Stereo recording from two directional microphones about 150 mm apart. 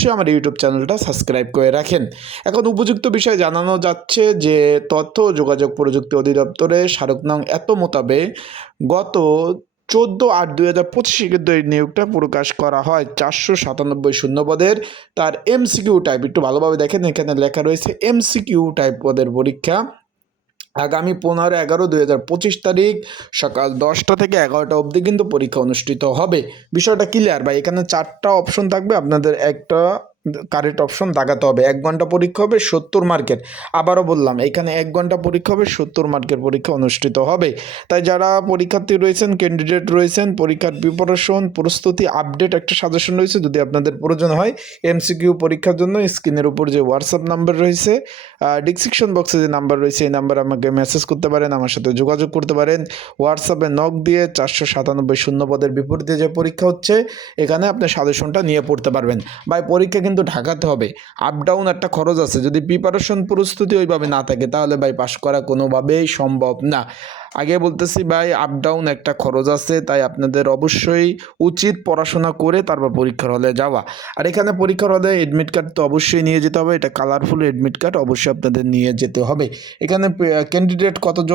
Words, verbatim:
আমার ইউটিউব চ্যানেলটা সাবস্ক্রাইব করে রাখেন। এখন উপযুক্ত বিষয় জানানো যাচ্ছে যে তথ্য ও যোগাযোগ প্রযুক্তি অধিদপ্তরে স্মারক নং এত মোতাবেক গত চোদ্দো আট দুই হাজার পঁচিশ খ্রিস্টাব্দে এই নিয়োগটা প্রকাশ করা হয় চারশো সাতানব্বই শূন্য পদের। তার এমসিকিউ টাইপ একটু ভালোভাবে দেখেন, এখানে লেখা রয়েছে এমসিকিউ টাইপ পদের পরীক্ষা আগামী পনেরো এগারো দুই হাজার পঁচিশ তারিখ সকাল দশটা থেকে এগারোটা অবধি কিন্তু পরীক্ষা অনুষ্ঠিত হবে। বিষয়টা ক্লিয়ার ভাই? এখানে চারটা অপশন থাকবে, আপনাদের একটা কারেক্ট অপশন দাগাতে হবে। এক ঘন্টা পরীক্ষা হবে সত্তর মার্কের, আবারও বললাম এখানে এক ঘন্টা পরীক্ষা হবে সত্তর মার্কের পরীক্ষা অনুষ্ঠিত হবে। তাই যারা পরীক্ষার্থী রয়েছেন, ক্যান্ডিডেট রয়েছেন, পরীক্ষার প্রিপারেশন প্রস্তুতি আপডেট একটা সাজেশন রয়েছে, যদি আপনাদের প্রয়োজন হয় এমসিকিউ পরীক্ষার জন্য স্ক্রিনের উপর যে হোয়াটসঅ্যাপ নাম্বার রয়েছে, ডিসক্রিপশন বক্সে যে নাম্বার রয়েছে এই নাম্বারে আমাকে মেসেজ করতে পারেন, আমার সাথে যোগাযোগ করতে পারেন। হোয়াটসঅ্যাপে নক দিয়ে চারশো সাতানব্বই শূন্য পদের বিপরীতে যে পরীক্ষা হচ্ছে এখানে আপনি সাজেশনটা নিয়ে পড়তে পারবেন। ভাই পরীক্ষা কিন্তু ঢাকাতে হবে, আপ ডাউন একটা খরচ আছে, যদি প্রিপারেশন প্রস্তুতি ওইভাবে না থাকে তাহলে ভাই পাস করা কোনোভাবেই সম্ভব না। আগে বলতেছি ভাই আপ ডাউন একটা খরচ আছে, তাই আপনাদের অবশ্যই উচিত পড়াশোনা করে তারপর পরীক্ষার হলে যাওয়া। আর এখানে পরীক্ষার হলে এডমিট কার্ড তো অবশ্যই নিয়ে যেতে হবে, এটা কালারফুল এডমিট কার্ড অবশ্যই আপনাদের নিয়ে যেতে হবে। এখানে ক্যান্ডিডেট কতজন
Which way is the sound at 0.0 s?
40° right (ahead or behind).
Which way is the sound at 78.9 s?
30° right (ahead or behind).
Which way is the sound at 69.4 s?
30° right (ahead or behind).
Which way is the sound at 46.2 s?
30° right (ahead or behind).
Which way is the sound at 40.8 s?
40° right (ahead or behind).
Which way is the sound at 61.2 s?
35° right (ahead or behind).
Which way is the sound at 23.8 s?
90° right.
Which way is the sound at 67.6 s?
45° right (ahead or behind).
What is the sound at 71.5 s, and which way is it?
Speech, 25° right (ahead or behind).